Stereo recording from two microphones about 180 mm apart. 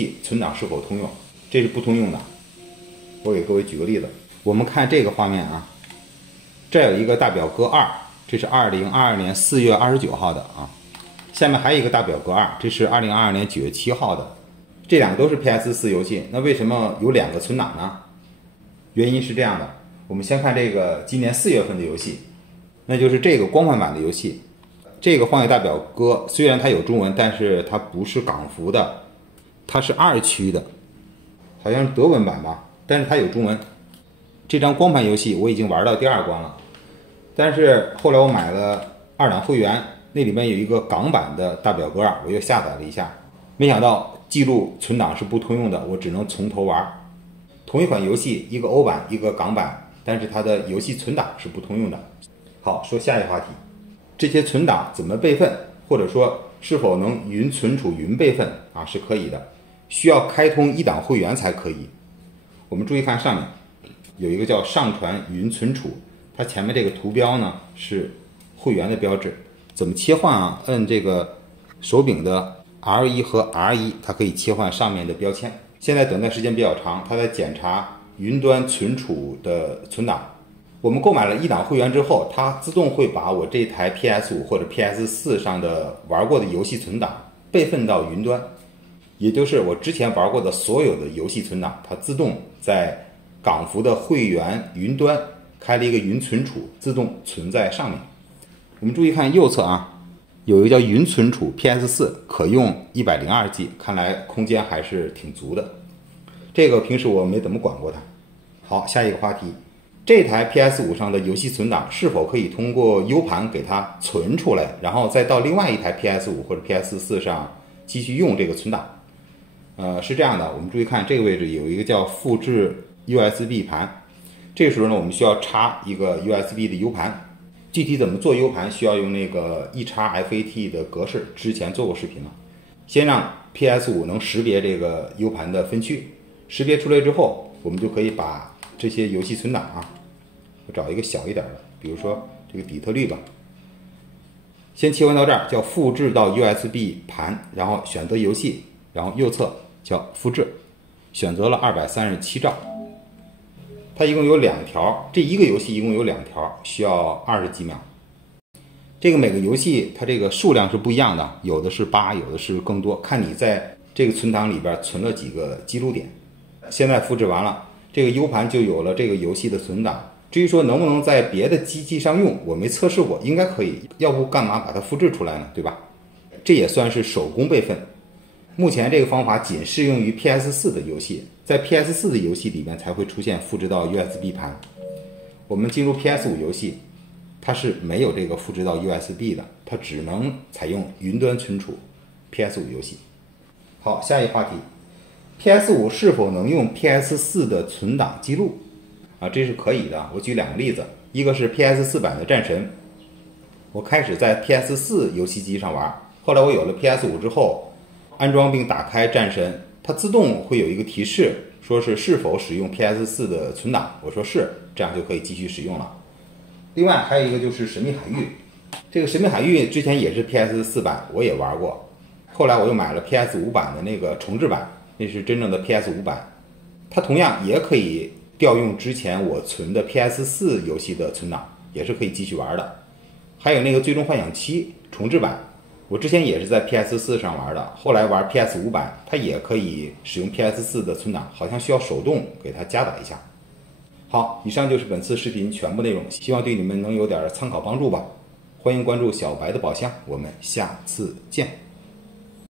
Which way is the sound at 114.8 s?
35° right (ahead or behind).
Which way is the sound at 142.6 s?
40° right (ahead or behind).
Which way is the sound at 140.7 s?
40° right (ahead or behind).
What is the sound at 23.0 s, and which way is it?
Speech, 35° right (ahead or behind).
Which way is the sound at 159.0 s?
40° right (ahead or behind).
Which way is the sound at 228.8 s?
35° right (ahead or behind).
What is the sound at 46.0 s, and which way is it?
Speech, 35° right (ahead or behind).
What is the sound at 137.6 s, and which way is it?
Music, 45° right (ahead or behind).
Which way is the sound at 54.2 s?
40° right (ahead or behind).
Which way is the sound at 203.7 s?
35° right (ahead or behind).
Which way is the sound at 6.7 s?
40° right (ahead or behind).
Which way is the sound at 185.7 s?
40° right (ahead or behind).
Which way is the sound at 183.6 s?
35° right (ahead or behind).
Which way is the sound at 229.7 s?
35° right (ahead or behind).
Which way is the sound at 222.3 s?
35° right (ahead or behind).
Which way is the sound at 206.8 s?
40° right (ahead or behind).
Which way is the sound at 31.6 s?
45° right (ahead or behind).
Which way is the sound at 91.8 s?
40° right (ahead or behind).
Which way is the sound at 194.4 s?
50° right (ahead or behind).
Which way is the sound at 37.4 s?
45° right (ahead or behind).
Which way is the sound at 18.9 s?
45° right (ahead or behind).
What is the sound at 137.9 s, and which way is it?
Speech, 40° right (ahead or behind).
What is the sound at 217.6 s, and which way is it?
Speech, 50° right (ahead or behind).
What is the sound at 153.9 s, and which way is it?
Speech, 35° right (ahead or behind).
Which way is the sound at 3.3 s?
45° right (ahead or behind).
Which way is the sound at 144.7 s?
40° right (ahead or behind).